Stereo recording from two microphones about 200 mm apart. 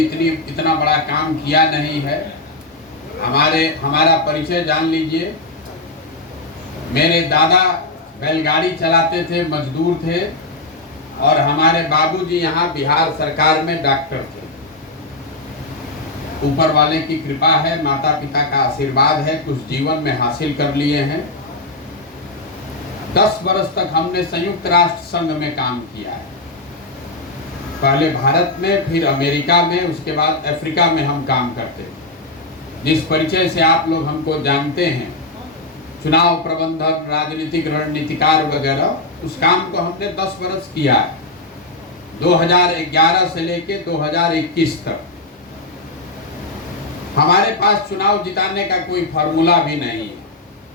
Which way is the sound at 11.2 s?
50° left (ahead or behind).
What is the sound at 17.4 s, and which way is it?
A man's voice, 50° left (ahead or behind).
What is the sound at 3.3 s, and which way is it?
A man's voice, 50° left (ahead or behind).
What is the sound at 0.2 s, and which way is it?
A man's voice, 55° left (ahead or behind).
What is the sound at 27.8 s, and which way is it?
A man's voice, 55° left (ahead or behind).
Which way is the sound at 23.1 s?
50° left (ahead or behind).